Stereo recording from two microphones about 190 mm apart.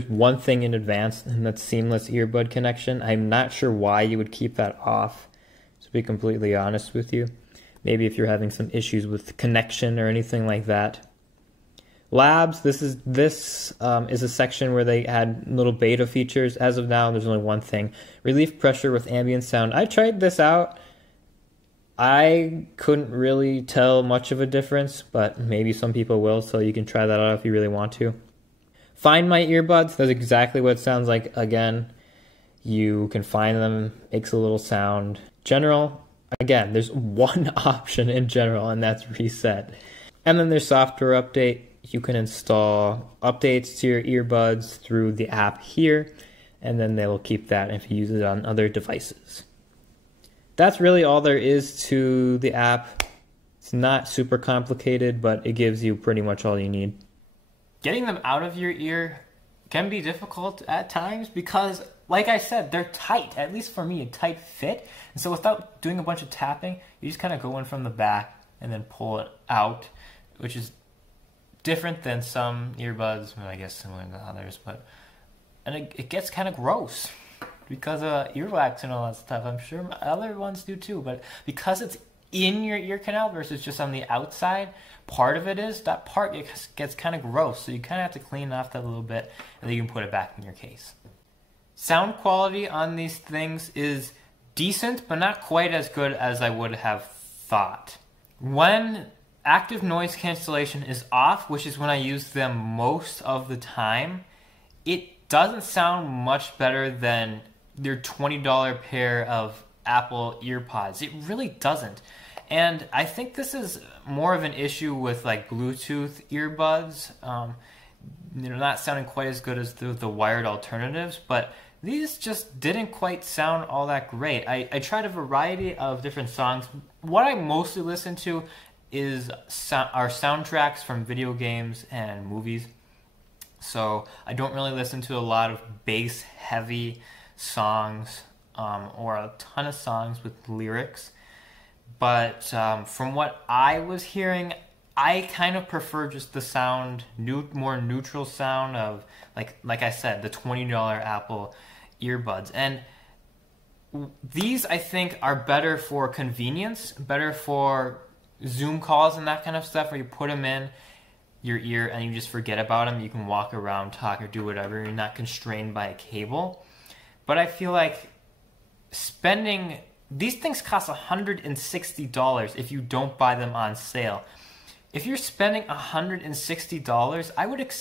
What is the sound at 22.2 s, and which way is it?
Speech, centre (ahead or behind).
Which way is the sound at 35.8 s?
Centre (ahead or behind).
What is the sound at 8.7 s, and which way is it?
Speech, centre (ahead or behind).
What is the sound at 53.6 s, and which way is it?
Speech, centre (ahead or behind).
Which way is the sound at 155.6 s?
Centre (ahead or behind).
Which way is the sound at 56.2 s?
5° right (ahead or behind).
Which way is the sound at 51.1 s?
Centre (ahead or behind).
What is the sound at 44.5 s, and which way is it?
Speech, centre (ahead or behind).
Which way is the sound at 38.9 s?
5° left (ahead or behind).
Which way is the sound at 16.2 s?
Centre (ahead or behind).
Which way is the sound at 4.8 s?
30° right (ahead or behind).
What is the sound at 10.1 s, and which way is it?
Speech, centre (ahead or behind).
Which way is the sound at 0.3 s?
Centre (ahead or behind).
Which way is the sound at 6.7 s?
5° left (ahead or behind).